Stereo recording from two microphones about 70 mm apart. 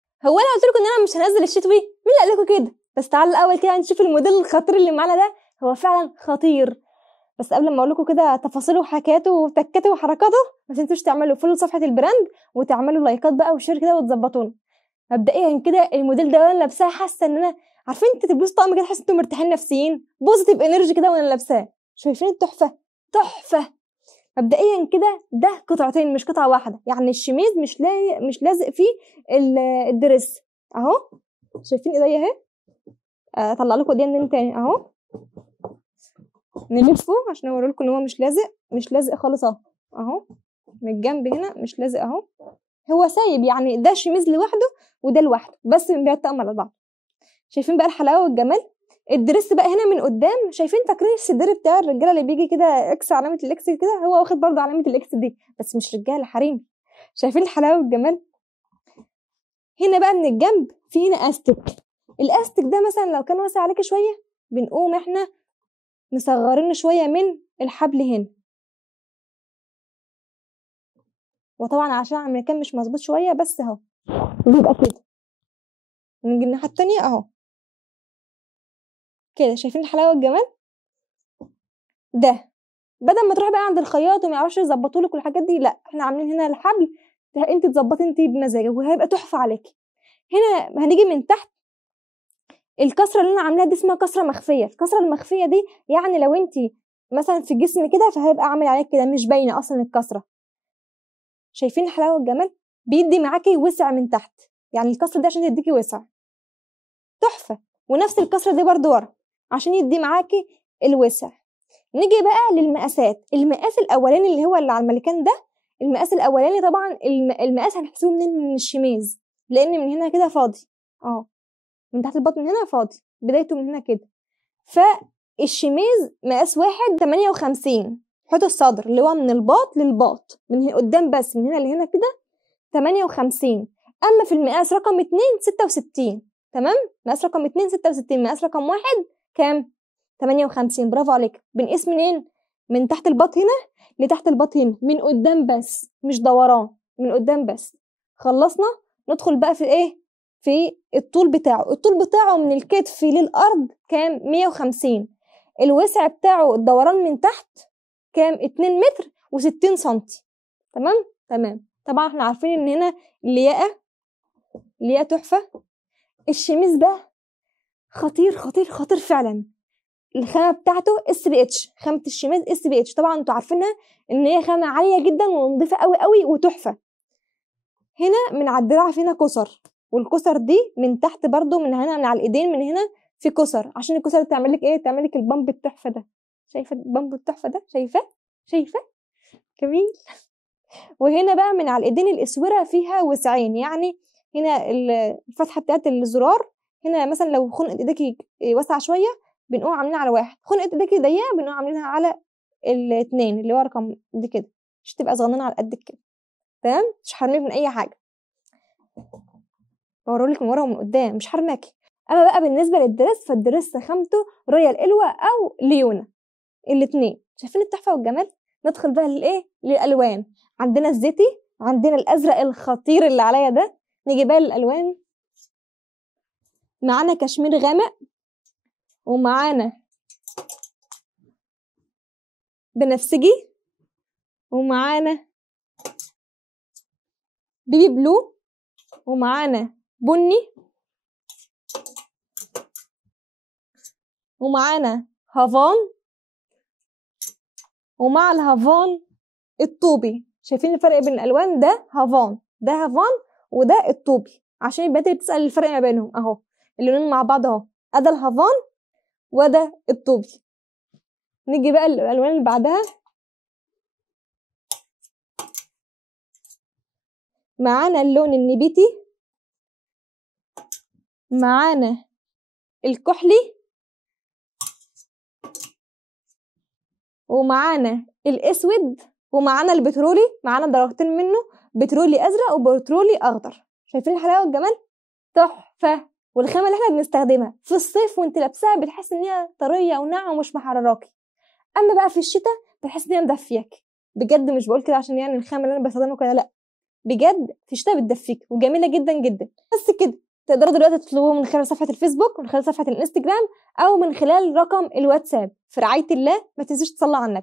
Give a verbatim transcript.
هو انا قلت لكم ان انا مش هنزل الشتوي؟ مين اللي قال لكم كده؟ بس تعالوا الاول كده نشوف الموديل الخطير اللي معانا ده، هو فعلا خطير. بس قبل ما اقول لكم كده تفاصيله وحكاياته وتكاته وحركاته، ما تنسوش تعملوا فولو صفحه البراند وتعملوا لايكات بقى وشير كده وتظبطونا. مبدئيا كده الموديل ده وانا لابساه حاسه ان انا عارفين انت تلبسوا طقم كده تحس انتوا مرتاحين نفسيين، بوزيتيف انرجي كده وانا لابساه. شايفين التحفه؟ تحفه. مبدئيا كده ده قطعتين مش قطعه واحده، يعني الشميز مش لاي... مش لازق فيه الدريس اهو. شايفين ايديا اهي؟ اطلع لكم ايديا من تاني اهو، نلفه عشان اوري لكم ان هو مش لازق، مش لازق خالص اهو اهو من الجنب هنا مش لازق اهو، هو سايب يعني ده شميز لوحده وده لوحده بس بنبيع الطقم على بعض. شايفين بقى الحلاوه والجمال؟ الدريس بقى هنا من قدام، شايفين فاكرين الصدر بتاع الرجاله اللي بيجي كده اكس علامه الاكس كده، هو واخد برضه علامه الاكس دي بس مش رجاله حريم. شايفين الحلاوه والجمال؟ هنا بقى من الجنب في هنا استك، الاستك ده مثلا لو كان واسع عليك شويه بنقوم احنا مصغرين شويه من الحبل هنا، وطبعا عشان المكان مش مظبوط شويه بس اهو بيبقى كده. نيجي الناحيه التانيه اهو كده. شايفين الحلاوه والجمال؟ ده بدل ما تروح بقى عند الخياط وما يعرفش يظبطوا لك والحاجات دي، لا احنا عاملين هنا الحبل انت تظبطي انت بمزاجك وهيبقى تحفه عليكي. هنا هنيجي من تحت، الكسره اللي انا عاملاها دي اسمها كسره مخفيه. الكسره المخفيه دي يعني لو انت مثلا في جسم كده فهيبقى عامل عليك كده مش باينه اصلا الكسره. شايفين الحلاوه والجمال؟ بيدي معاكي وسع من تحت، يعني الكسره دي عشان تديكي وسع تحفه، ونفس الكسره دي برده ورا عشان يدي معاكي الوسع. نيجي بقى للمقاسات. المقاس الاولاني اللي هو اللي على الملكان ده، المقاس الاولاني طبعا المقاس هنحسبه منين؟ من الشميز، لان من هنا كده فاضي اه من تحت البطن هنا فاضي، بدايته من هنا كده. فالشميز مقاس واحد تمانية وخمسين، حوض الصدر اللي هو من الباط للباط من هنا قدام بس من هنا لهنا كده تمانية وخمسين. اما في المقاس رقم اتنين ستة وستين. تمام؟ مقاس رقم اتنين ستة وستين، مقاس رقم واحد كام؟ تمانية وخمسين. برافو عليك. بنقيس منين؟ من تحت الباط هنا لتحت الباط هنا، من قدام بس مش دوران، من قدام بس. خلصنا. ندخل بقى في ايه؟ في الطول بتاعه. الطول بتاعه من الكتف للارض كام؟ مية وخمسين. الوسع بتاعه الدوران من تحت كام؟ اتنين متر وستين سنتي. تمام؟ تمام. طبعا احنا عارفين ان هنا اللياقه، اللياقه تحفه. الشميز ده خطير خطير خطير فعلا. الخامه بتاعته اس بي اتش، خامه الشماز اس بي اتش، طبعا انتوا عارفينها ان هي خامه عاليه جدا ونظيفه قوي قوي وتحفه. هنا من على الدراع فينا كسر، والكسر دي من تحت برضو من هنا من على الايدين من هنا في كسر، عشان الكسر تعمل لك ايه؟ تعمل لك البامب التحفه ده. شايفه البامب التحفه ده؟ شايفاه؟ شايفاه؟ جميل. وهنا بقى من على الايدين الاسوره فيها وسعين، يعني هنا الفتحه بتاعت الزرار هنا مثلا لو خنقه ايديكي واسعه شويه بنقوم عاملينها على واحد، خنقه ايديكي ضيقه بنقوم عاملينها على الاثنين اللي هو رقم دي كده، مش تبقى صغننه على قدك كده. تمام؟ مش حرمك من اي حاجه، بوريلك من ورا ومن قدام، مش حرماكي. اما بقى بالنسبه للدرس، فالدرس خامته رويال الوا او ليونا الاثنين. شايفين التحفه والجمال؟ ندخل بقى للايه؟ للالوان. عندنا الزيتي، عندنا الازرق الخطير اللي عليا ده. نيجي بقى للالوان. معانا كشمير غامق، ومعانا بنفسجي، ومعانا بيبي بلو، ومعانا بني، ومعانا هافان، ومع الهافان الطوبي. شايفين الفرق بين الالوان؟ ده هافان، ده هافان، وده الطوبي، عشان البنات اللي بتسال الفرق ما بينهم اهو، اللونين مع بعض اهو، ده الهافان وده الطوبي. نيجي بقى الالوان اللي بعدها. معانا اللون النبيتي، معانا الكحلي، ومعانا الاسود، ومعانا البترولي. معانا درجتين منه، بترولي ازرق وبترولي اخضر. شايفين الحلاوه والجمال؟ تحفه. والخامه اللي احنا بنستخدمها في الصيف وانت لابساها بتحس ان هي طريه وناعمه ومش محرراكي، اما بقى في الشتاء بتحس ان هي مدفياكي. بجد مش بقول كده عشان يعني الخامه اللي انا بستخدمها كده، لا بجد في الشتاء بتدفيك وجميله جدا جدا. بس كده تقدروا دلوقتي تطلبوه من خلال صفحه الفيسبوك، من خلال صفحه الانستجرام، او من خلال رقم الواتساب. في رعايه الله، ما تنسوش تصلوا على النبي.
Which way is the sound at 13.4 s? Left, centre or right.
Right.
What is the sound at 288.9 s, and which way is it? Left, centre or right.
Speech, centre.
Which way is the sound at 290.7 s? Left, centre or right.
Centre.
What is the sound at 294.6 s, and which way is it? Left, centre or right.
Speech, left.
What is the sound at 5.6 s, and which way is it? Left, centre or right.
A woman's voice, centre.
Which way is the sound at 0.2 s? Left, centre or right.
Centre.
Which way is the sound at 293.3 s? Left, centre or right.
Centre.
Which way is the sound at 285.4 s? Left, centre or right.
Right.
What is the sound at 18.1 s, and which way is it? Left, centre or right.
A woman's voice, centre.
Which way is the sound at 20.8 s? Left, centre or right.
Right.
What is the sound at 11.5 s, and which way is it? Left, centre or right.
A woman's voice, centre.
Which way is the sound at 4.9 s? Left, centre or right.
Left.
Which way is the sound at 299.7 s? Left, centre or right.
Right.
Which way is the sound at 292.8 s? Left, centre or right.
Right.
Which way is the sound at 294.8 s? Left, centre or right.
Centre.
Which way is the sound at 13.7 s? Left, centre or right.
Centre.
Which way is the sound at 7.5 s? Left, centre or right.
Centre.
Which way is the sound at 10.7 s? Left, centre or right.
Centre.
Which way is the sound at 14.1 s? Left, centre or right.
Centre.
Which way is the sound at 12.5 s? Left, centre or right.
Right.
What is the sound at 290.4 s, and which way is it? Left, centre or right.
A woman's voice, right.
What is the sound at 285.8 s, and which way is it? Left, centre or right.
Speech, centre.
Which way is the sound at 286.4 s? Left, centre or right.
Right.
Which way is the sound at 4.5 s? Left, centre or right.
Left.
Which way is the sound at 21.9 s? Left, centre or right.
Right.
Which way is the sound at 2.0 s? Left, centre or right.
Right.